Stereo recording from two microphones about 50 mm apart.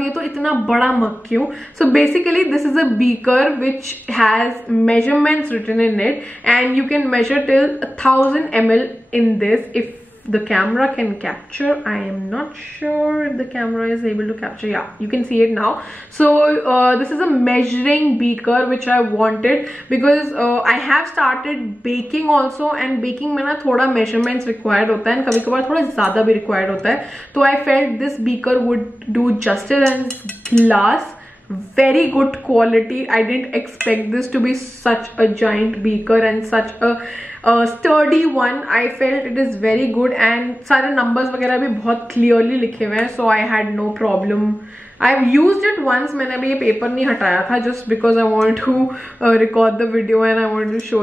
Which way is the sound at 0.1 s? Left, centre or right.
Centre.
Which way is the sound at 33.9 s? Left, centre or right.
Centre.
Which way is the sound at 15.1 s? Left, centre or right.
Left.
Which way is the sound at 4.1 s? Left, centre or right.
Centre.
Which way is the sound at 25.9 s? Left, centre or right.
Right.